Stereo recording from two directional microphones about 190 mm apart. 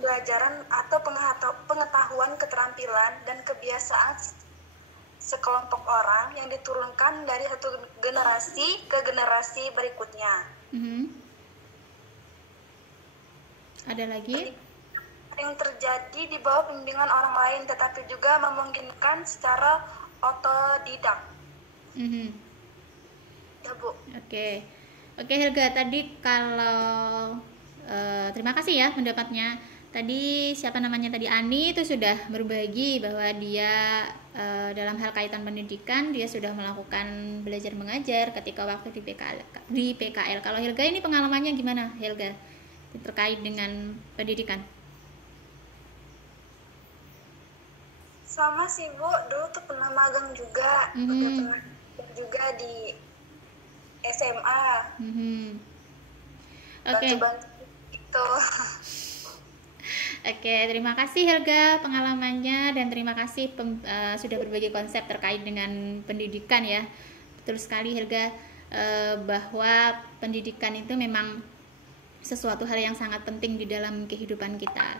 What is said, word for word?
pembelajaran atau pengetahuan, keterampilan, dan kebiasaan sekelompok orang yang diturunkan dari satu generasi ke generasi berikutnya. Mm-hmm. Ada lagi? Yang terjadi di bawah bimbingan orang lain, tetapi juga memungkinkan secara otodidak. Mm-hmm. Ya, Bu. Oke. Okay. Oke, Helga, tadi kalau uh, terima kasih ya pendapatnya. Tadi siapa namanya tadi, Ani itu sudah berbagi bahwa dia uh, dalam hal kaitan pendidikan dia sudah melakukan belajar mengajar ketika waktu di P K L, di P K L. Kalau Helga ini pengalamannya gimana, Helga, terkait dengan pendidikan? Sama sih, Bu, dulu tuh pernah magang juga, mm-hmm. udah pernah juga di S M A. Mm-hmm. Oke. Okay. Gitu. Oke, terima kasih Helga pengalamannya, dan terima kasih pem, uh, sudah berbagi konsep terkait dengan pendidikan ya. Betul sekali Helga, uh, bahwa pendidikan itu memang sesuatu hal yang sangat penting di dalam kehidupan kita.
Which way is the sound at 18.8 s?
25° right (ahead or behind).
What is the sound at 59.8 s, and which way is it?
A woman's voice, 50° right (ahead or behind).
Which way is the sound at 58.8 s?
50° right (ahead or behind).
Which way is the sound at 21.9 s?
50° right (ahead or behind).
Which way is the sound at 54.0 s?
25° right (ahead or behind).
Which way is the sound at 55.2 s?
50° right (ahead or behind).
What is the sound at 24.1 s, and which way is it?
A woman's voice, 50° right (ahead or behind).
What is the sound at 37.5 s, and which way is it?
A woman's voice, 45° right (ahead or behind).